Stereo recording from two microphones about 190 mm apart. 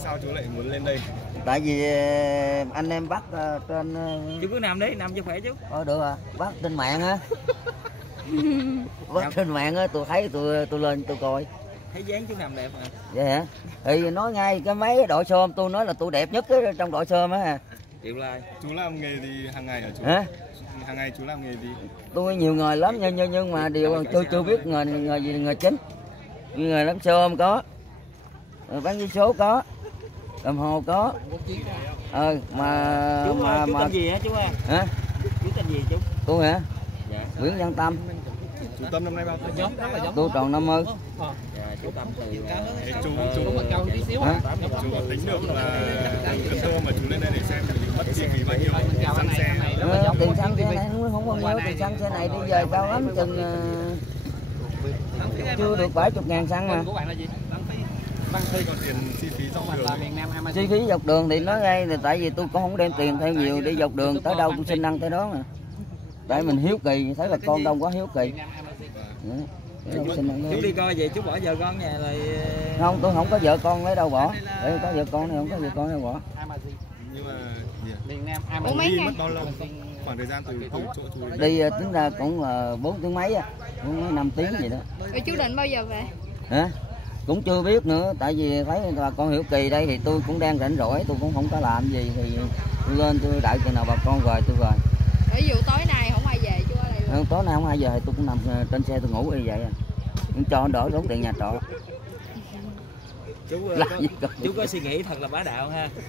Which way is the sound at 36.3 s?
15° left (ahead or behind).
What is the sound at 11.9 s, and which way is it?
Speech, 60° left (ahead or behind).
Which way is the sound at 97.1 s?
20° left (ahead or behind).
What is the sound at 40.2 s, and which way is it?
A man's voice, 20° left (ahead or behind).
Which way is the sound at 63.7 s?
10° left (ahead or behind).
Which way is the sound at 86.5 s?
20° left (ahead or behind).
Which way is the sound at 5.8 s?
15° left (ahead or behind).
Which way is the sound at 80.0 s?
65° left (ahead or behind).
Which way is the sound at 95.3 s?
45° left (ahead or behind).